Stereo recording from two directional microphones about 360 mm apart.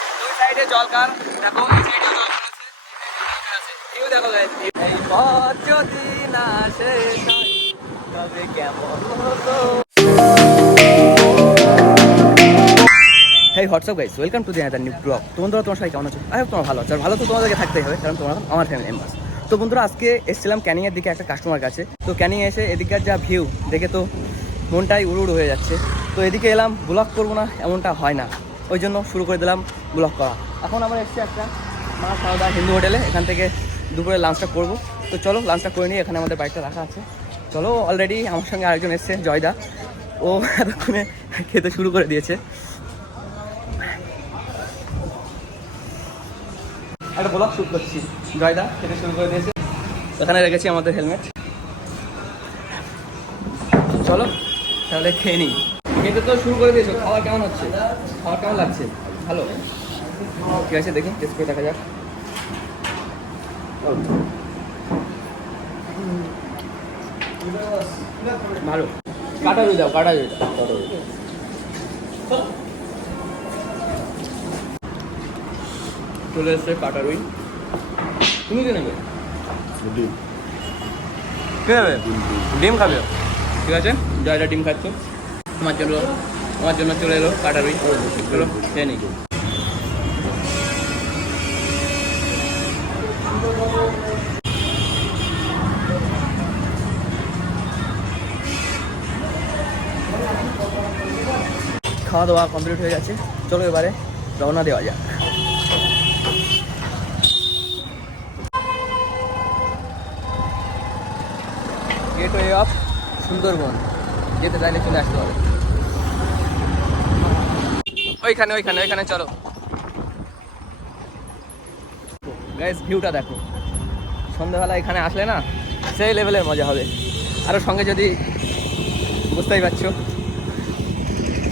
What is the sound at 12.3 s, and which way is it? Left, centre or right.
Speech, centre.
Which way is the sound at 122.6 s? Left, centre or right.
Centre.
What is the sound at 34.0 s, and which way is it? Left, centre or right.
Speech, centre.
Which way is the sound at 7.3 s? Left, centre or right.
Left.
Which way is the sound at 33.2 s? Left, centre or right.
Centre.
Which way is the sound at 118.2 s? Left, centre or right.
Centre.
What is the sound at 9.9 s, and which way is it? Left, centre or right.
Music, centre.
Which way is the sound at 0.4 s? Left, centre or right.
Centre.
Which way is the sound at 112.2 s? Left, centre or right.
Centre.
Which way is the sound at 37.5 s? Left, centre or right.
Centre.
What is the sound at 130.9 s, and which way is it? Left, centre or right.
Vehicle, right.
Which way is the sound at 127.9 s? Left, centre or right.
Left.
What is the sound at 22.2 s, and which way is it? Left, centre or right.
Speech, centre.